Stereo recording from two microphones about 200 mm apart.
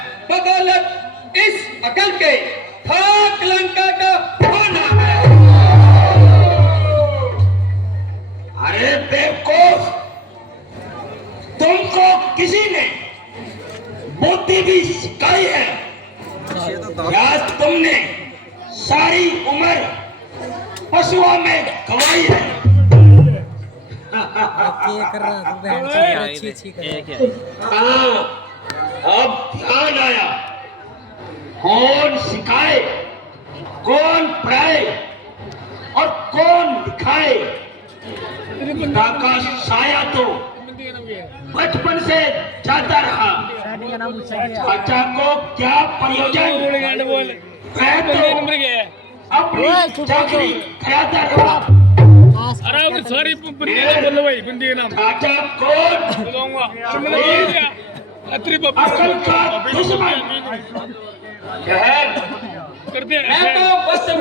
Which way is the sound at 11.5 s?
60° right (ahead or behind).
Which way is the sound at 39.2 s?
65° right (ahead or behind).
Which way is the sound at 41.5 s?
65° right (ahead or behind).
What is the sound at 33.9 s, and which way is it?
A man's voice, 70° right (ahead or behind).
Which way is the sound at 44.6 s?
70° right (ahead or behind).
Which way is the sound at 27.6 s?
60° right (ahead or behind).